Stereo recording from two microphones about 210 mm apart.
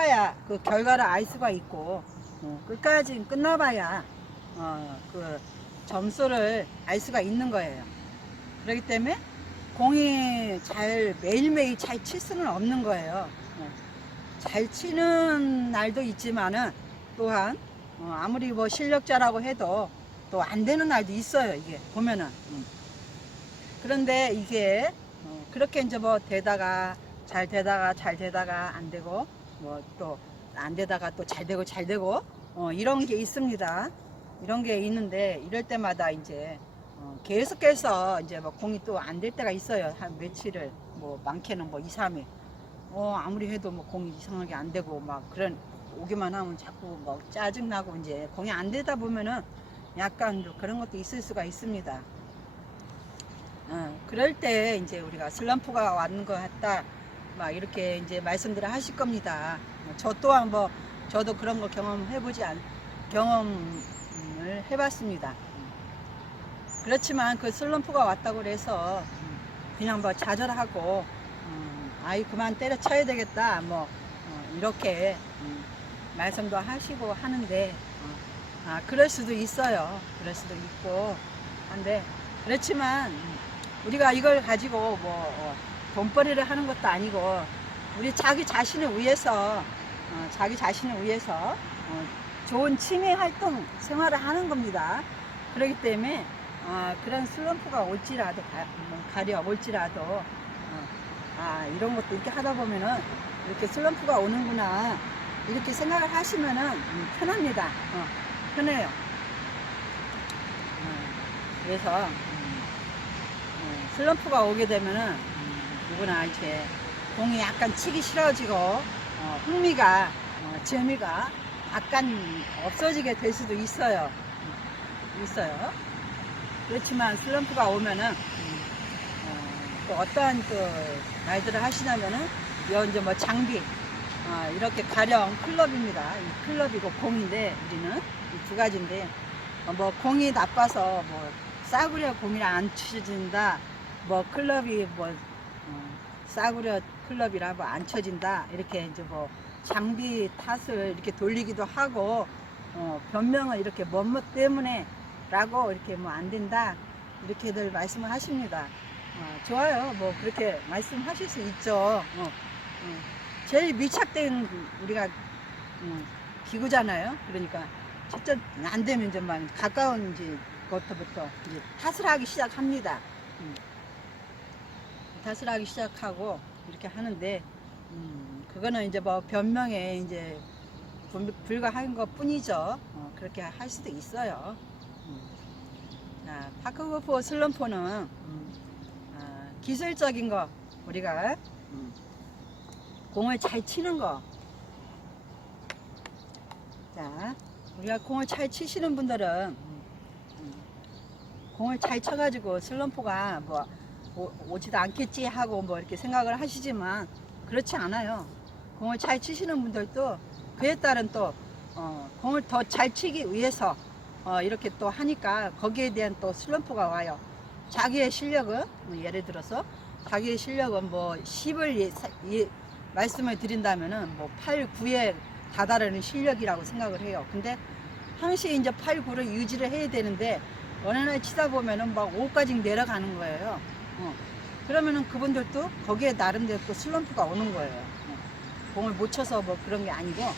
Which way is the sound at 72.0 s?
Centre (ahead or behind).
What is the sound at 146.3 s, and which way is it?
Speech, 5° right (ahead or behind).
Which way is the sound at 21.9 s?
Centre (ahead or behind).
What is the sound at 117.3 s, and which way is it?
Speech, centre (ahead or behind).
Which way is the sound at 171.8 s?
5° left (ahead or behind).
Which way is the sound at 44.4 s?
5° left (ahead or behind).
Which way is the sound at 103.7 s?
15° right (ahead or behind).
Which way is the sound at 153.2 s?
10° right (ahead or behind).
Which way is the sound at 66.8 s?
5° right (ahead or behind).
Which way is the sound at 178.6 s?
Centre (ahead or behind).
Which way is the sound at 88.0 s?
5° right (ahead or behind).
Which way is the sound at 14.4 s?
Centre (ahead or behind).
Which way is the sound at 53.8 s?
5° right (ahead or behind).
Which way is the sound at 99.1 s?
5° right (ahead or behind).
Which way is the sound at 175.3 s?
Centre (ahead or behind).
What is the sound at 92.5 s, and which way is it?
Speech, 10° right (ahead or behind).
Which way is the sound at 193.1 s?
5° left (ahead or behind).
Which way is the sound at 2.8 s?
10° right (ahead or behind).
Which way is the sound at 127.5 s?
5° right (ahead or behind).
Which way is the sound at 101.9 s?
10° right (ahead or behind).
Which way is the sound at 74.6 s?
5° right (ahead or behind).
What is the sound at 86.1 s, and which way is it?
Speech, 5° right (ahead or behind).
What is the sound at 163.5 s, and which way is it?
Speech, 5° right (ahead or behind).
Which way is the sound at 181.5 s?
5° left (ahead or behind).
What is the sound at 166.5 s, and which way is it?
Speech, centre (ahead or behind).